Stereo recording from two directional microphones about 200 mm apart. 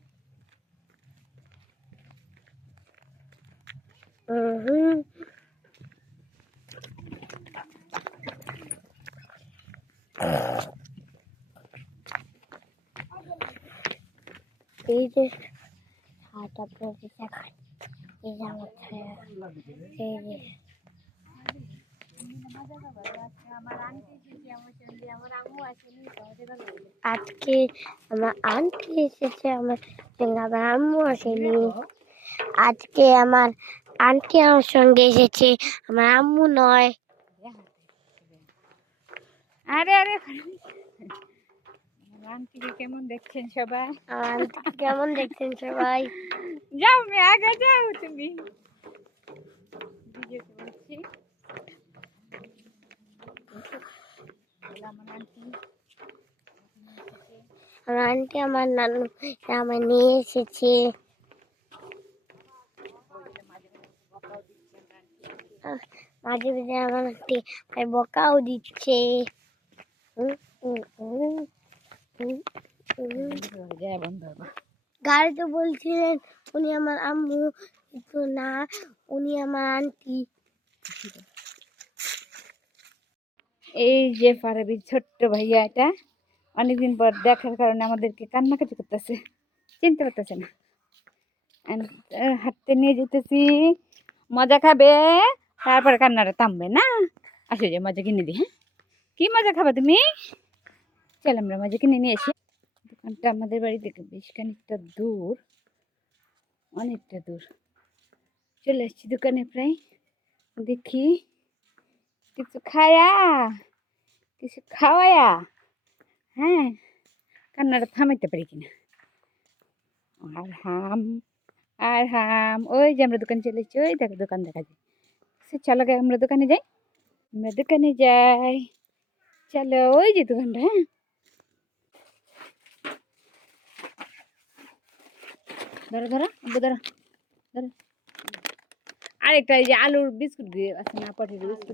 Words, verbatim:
Угу. Видишь, а это будет так. И я вот видишь. আজকে আমার আন্টি এসেছে, আমার আমার আম্মু আসেনি। আজকে আমার আন্টি আমার সঙ্গে এসেছে, আমার আম্মু নয়। আরে আরে আন্টিকে কেমন দেখছেন সবাই? আন্টিকে কেমন দেখছেন সবাই? যাও আমি আগে যাও, তুমি ভিডিও করছি। আমার আন্টি আমার নানু আমার নিয়ে এসেছে। মাঝে মাঝে আমার আন্টি বকাও দিচ্ছে। গাড়ি তো বলছিলেন উনি আমার আম্মু, কিন্তু না, উনি আমার আন্টি। এই যে পারাবির ছোট্ট ভাইয়া, এটা অনেকদিন পর দেখার কারণে আমাদেরকে কান্নাকাটি করতেছে, চিনতে পারতেছে না। হাঁটতে নিয়ে যেতেছি, মজা খাবে, তারপরে কান্নাটা থামবে না। আসো যে মজা কিনে দিই। হ্যাঁ, কি মজা খাবে তুমি? চল আমরা মজা কিনে নিয়ে এসি। দোকানটা আমাদের বাড়ি থেকে বেশ খানিকটা দূর, অনেকটা দূর। চলে এসছি দোকানে প্রায়। দেখি কিছু খায়া কিছু খাওয়ায়া, হ্যাঁ, কান্নাটা থামাইতে পারি কিনা। আর হাম আর হাম ওই যে আমরা দোকানে চলে এসেছি, ওই দেখো দোকান দেখা যায়। চলো গে আমরা দোকানে যাই, আমরা দোকানে যাই। চলো, ওই যে দোকানটা। হ্যাঁ, ধরো ধরো ধরো ধরো। আরেকটা এই যে আলুর বিস্কুট দিয়ে আছে না, পটেটো বিস্কুট।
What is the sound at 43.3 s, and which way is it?
Speech, 20° left (ahead or behind).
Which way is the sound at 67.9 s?
10° left (ahead or behind).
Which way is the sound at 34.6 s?
50° right (ahead or behind).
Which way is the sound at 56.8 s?
15° left (ahead or behind).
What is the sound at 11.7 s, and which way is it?
Biting, 20° right (ahead or behind).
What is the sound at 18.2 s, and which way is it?
Speech, 15° left (ahead or behind).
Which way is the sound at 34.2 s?
30° right (ahead or behind).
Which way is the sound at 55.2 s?
55° right (ahead or behind).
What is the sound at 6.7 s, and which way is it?
Pig, 15° left (ahead or behind).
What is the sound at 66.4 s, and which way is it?
Speech, 10° left (ahead or behind).